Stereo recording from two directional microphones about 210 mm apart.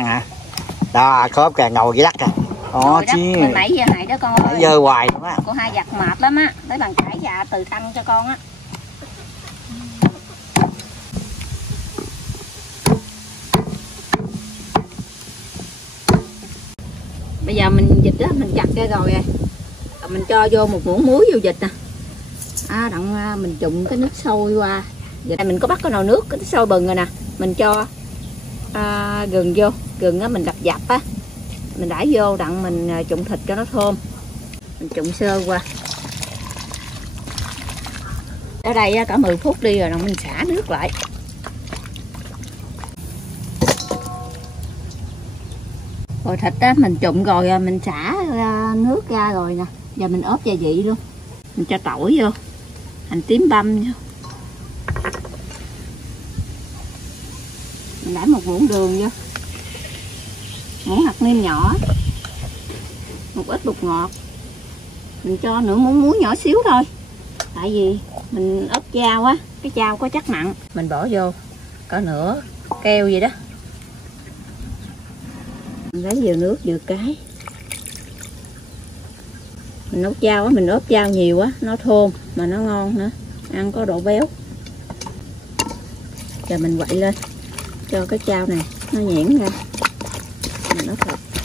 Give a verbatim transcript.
À, đó khớp kìa, ngồi dưới đất kìa. Đó chứ. Mình nãy giờ này đó con ơi. Nãy giờ hoài luôn á. Cô hai giặt mệt lắm á, tới bằng cải dạ từ thanh cho con á. Bây giờ mình vịt á, mình chặt ra rồi rồi. Mình cho vô một muỗng muối vô vịt nè. À, đặng mình trụng cái nước sôi qua. Giờ đây mình có bắt cái nồi nước, cái nước sôi bừng rồi nè. Mình cho à, gừng vô, gừng á mình đập dập á. Mình đãi vô đặng mình trụng thịt cho nó thơm. Mình trụng sơ qua. Ở đây cả mười phút đi rồi đặng mình xả nước lại. Rồi thịt á mình trụng rồi mình xả ra nước ra rồi nè. Giờ mình ốp gia vị luôn. Mình cho tỏi vô, hành tím băm vô. Mình đãi một muỗng đường vô, muỗng hạt nêm nhỏ, một ít bột ngọt. Mình cho nửa muỗng muối nhỏ xíu thôi. Tại vì mình ốp chao á, cái chao có chất mặn. Mình bỏ vô cỡ nửa keo vậy đó. Mình lấy vừa nước vừa cái. Mình nấu chao á, mình ốp chao nhiều á, nó thơm mà nó ngon nữa, ăn có độ béo. Giờ mình quậy lên cho cái chao này nó nhuyễn ra, mình nấu thịt.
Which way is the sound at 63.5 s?
20° right (ahead or behind).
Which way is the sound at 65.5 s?
25° right (ahead or behind).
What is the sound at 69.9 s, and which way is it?
Speech, 5° right (ahead or behind).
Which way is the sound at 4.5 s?
15° left (ahead or behind).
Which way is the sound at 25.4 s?
Centre (ahead or behind).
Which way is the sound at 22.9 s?
10° right (ahead or behind).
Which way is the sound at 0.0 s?
15° left (ahead or behind).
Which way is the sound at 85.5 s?
Centre (ahead or behind).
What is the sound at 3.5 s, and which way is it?
Speech, 45° left (ahead or behind).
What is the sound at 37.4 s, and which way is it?
Pour, centre (ahead or behind).